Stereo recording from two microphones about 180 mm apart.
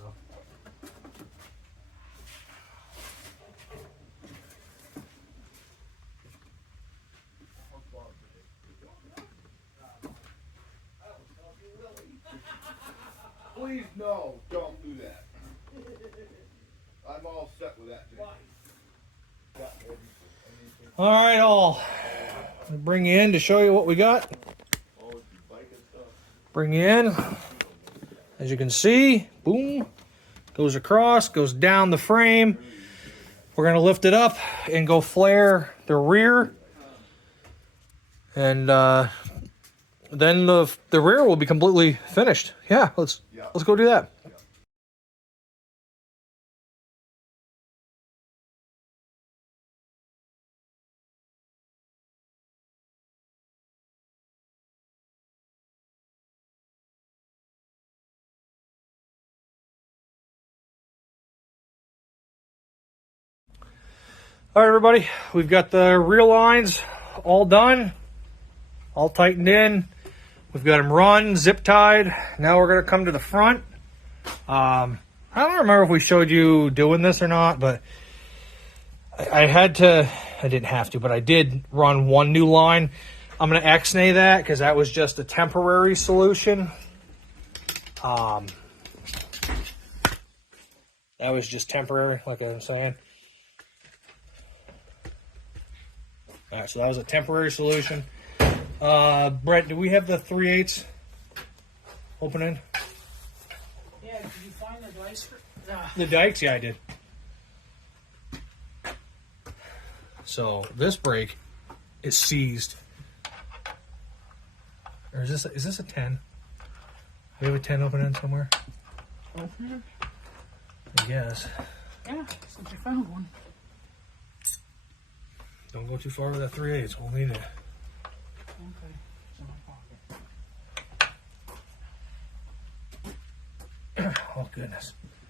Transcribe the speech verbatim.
Please, no, don't do that. I'm all set with that. All right, all. I'll bring you in to show you what we got. Bring you in. As you can see, boom, goes across, goes down the frame. We're going to lift it up and go flare the rear. And uh, then the, the rear will be completely finished. Yeah, let's, let's go do that. All right, everybody, we've got the rear lines all done, all tightened in. We've got them run, zip tied. Now we're going to come to the front. Um, I don't remember if we showed you doing this or not, but I, I had to, I didn't have to, but I did run one new line. I'm going to X-nay that because that was just a temporary solution. Um, that was just temporary, like I'm saying. All right, so that was a temporary solution. Uh, Brett, do we have the three eighths opening? Yeah, did you find the dikes? For, uh. The dikes? Yeah, I did. So this brake is seized. Or is this a, is this a ten? Do we have a ten opening somewhere? Opening? I guess. Yeah, since I found one. Don't go too far with that three eighths. We'll need it. Okay. It's in my pocket. Oh, goodness.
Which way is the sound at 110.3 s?
90° left.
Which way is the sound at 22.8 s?
50° right (ahead or behind).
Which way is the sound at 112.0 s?
80° left.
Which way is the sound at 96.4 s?
40° left (ahead or behind).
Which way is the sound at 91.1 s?
35° left (ahead or behind).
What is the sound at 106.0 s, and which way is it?
Speech, 45° left (ahead or behind).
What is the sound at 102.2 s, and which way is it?
Speech, 55° left (ahead or behind).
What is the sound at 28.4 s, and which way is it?
Speech, centre (ahead or behind).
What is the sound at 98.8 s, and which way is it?
Speech, 55° left (ahead or behind).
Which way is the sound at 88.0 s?
15° left (ahead or behind).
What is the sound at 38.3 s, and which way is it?
Speech, 20° left (ahead or behind).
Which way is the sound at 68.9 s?
10° left (ahead or behind).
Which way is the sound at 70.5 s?
Centre (ahead or behind).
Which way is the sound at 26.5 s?
10° right (ahead or behind).